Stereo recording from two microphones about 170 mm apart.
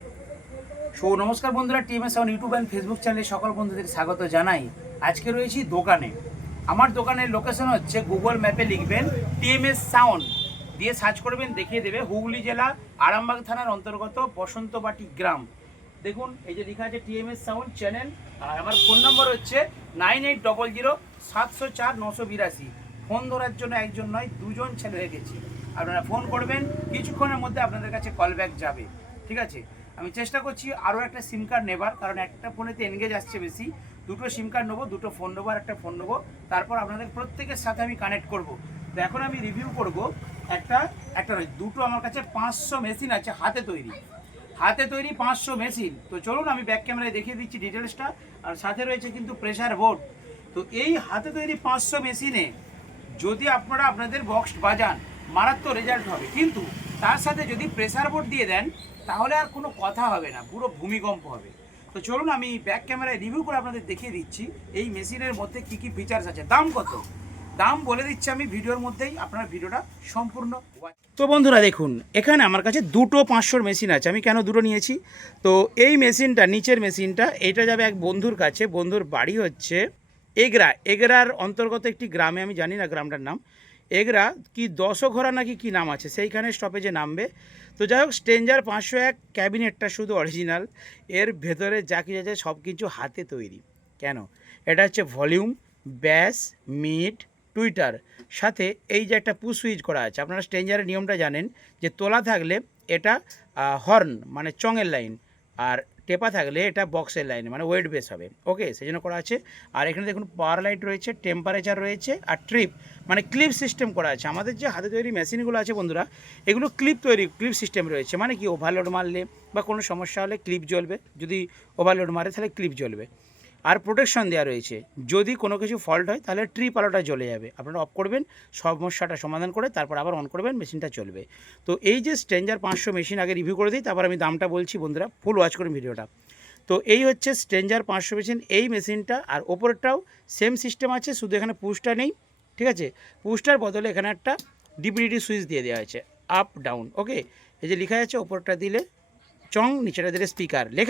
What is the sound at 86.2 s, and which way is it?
Speech, 10° left (ahead or behind).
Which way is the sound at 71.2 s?
5° left (ahead or behind).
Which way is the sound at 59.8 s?
10° left (ahead or behind).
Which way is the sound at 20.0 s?
10° left (ahead or behind).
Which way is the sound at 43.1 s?
15° left (ahead or behind).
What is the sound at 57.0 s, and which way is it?
Speech, 10° left (ahead or behind).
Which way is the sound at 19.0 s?
20° left (ahead or behind).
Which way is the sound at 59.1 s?
Centre (ahead or behind).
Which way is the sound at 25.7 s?
10° left (ahead or behind).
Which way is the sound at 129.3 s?
10° left (ahead or behind).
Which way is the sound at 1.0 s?
10° left (ahead or behind).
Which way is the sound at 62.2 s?
15° left (ahead or behind).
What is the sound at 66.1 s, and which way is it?
Speech, 15° left (ahead or behind).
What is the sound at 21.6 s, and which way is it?
Speech, 10° left (ahead or behind).